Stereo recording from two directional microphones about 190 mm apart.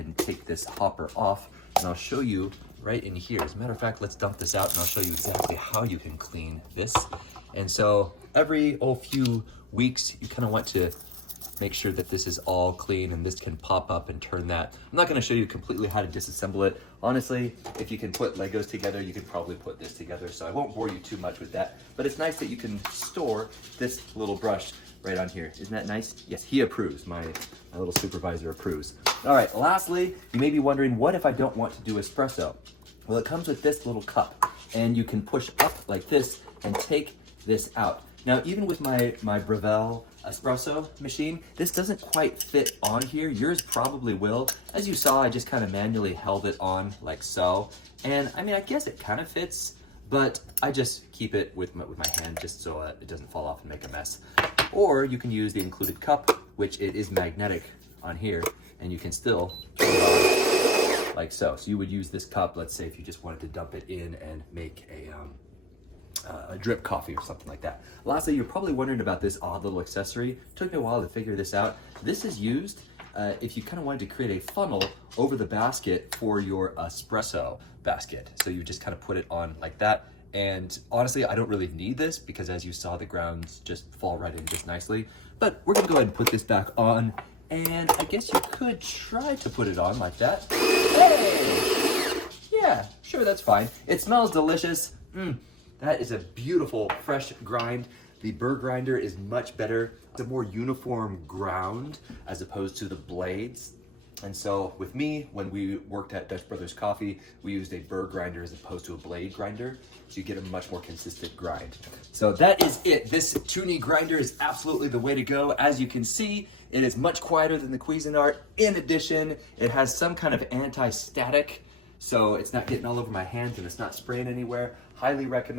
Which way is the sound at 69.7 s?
20° left (ahead or behind).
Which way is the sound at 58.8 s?
20° left (ahead or behind).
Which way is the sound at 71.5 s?
25° left (ahead or behind).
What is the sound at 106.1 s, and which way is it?
Speech, centre (ahead or behind).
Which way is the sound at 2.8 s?
30° left (ahead or behind).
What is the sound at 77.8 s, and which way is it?
Speech, 20° left (ahead or behind).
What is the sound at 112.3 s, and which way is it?
Speech, 30° left (ahead or behind).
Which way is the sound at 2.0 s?
20° left (ahead or behind).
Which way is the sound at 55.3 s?
20° left (ahead or behind).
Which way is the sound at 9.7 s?
30° left (ahead or behind).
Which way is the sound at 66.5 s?
Centre (ahead or behind).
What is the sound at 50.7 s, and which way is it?
Speech, 20° left (ahead or behind).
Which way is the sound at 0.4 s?
15° left (ahead or behind).